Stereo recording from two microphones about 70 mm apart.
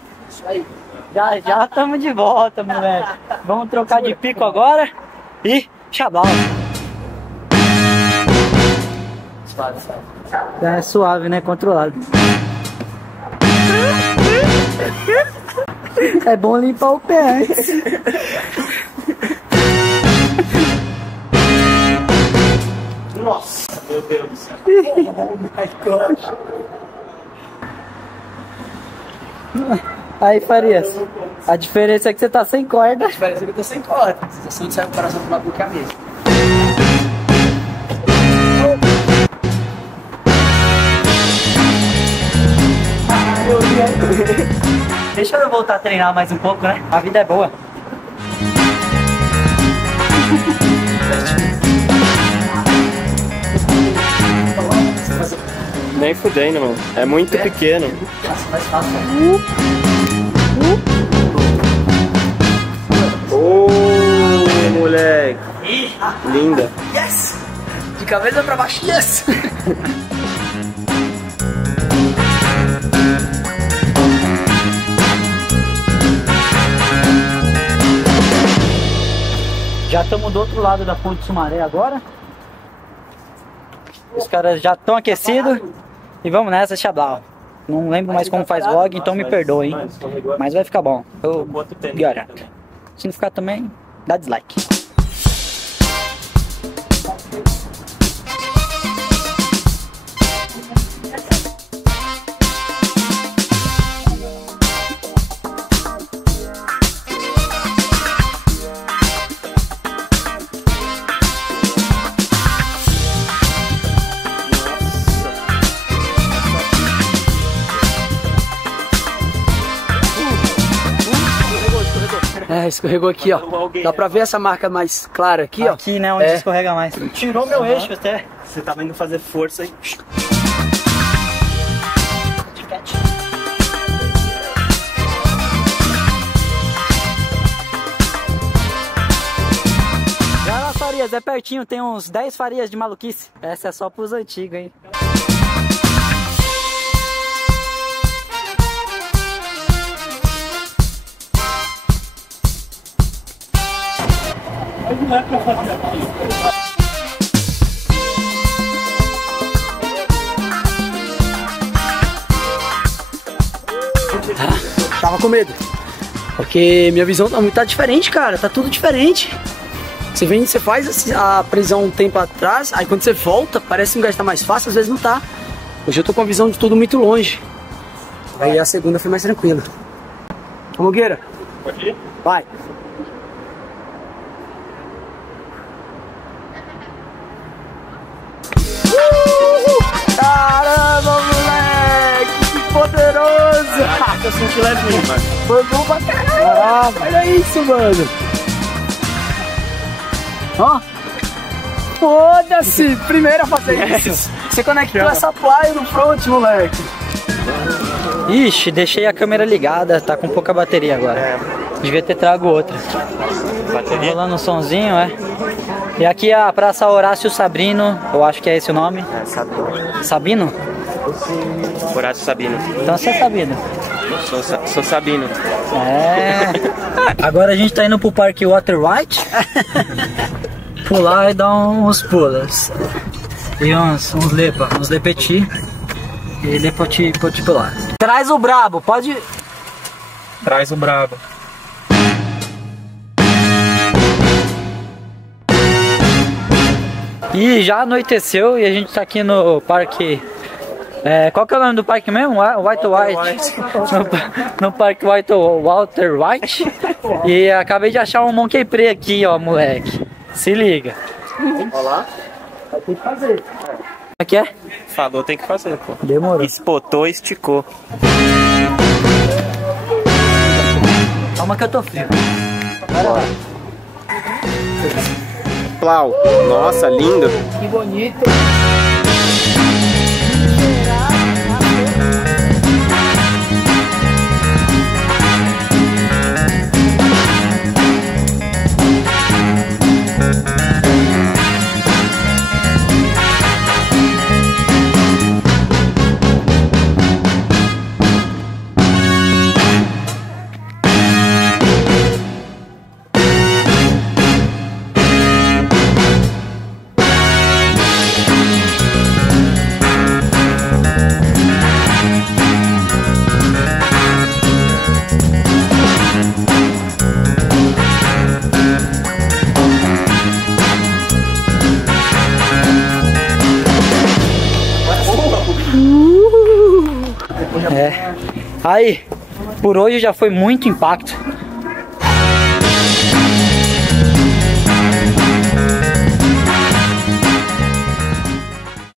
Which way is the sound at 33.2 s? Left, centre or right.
Centre.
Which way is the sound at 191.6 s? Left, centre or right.
Left.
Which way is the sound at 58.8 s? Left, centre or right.
Centre.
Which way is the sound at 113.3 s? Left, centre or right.
Centre.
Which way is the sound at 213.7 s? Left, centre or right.
Centre.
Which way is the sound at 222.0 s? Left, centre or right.
Centre.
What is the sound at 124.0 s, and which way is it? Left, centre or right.
Speech, centre.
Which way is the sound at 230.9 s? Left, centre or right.
Left.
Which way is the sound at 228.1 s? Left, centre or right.
Left.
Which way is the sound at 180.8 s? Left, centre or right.
Left.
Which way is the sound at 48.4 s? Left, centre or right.
Centre.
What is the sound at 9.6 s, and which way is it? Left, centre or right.
Speech, centre.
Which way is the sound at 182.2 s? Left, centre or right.
Left.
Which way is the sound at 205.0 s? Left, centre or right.
Centre.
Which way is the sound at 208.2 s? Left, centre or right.
Centre.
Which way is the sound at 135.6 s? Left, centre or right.
Centre.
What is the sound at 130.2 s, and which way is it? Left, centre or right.
Music, centre.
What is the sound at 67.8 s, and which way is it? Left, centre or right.
Music, centre.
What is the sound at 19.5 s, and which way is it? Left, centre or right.
Music, centre.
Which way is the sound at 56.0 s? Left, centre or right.
Centre.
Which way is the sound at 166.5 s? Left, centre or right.
Centre.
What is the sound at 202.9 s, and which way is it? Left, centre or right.
Speech, centre.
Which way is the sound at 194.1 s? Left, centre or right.
Centre.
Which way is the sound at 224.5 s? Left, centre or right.
Centre.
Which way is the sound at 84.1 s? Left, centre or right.
Left.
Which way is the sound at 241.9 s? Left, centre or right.
Centre.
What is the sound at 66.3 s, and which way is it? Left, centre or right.
Speech, centre.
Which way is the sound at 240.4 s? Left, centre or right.
Left.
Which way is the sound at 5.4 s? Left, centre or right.
Centre.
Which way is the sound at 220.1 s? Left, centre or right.
Centre.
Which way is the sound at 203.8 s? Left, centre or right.
Centre.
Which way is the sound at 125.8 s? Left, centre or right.
Right.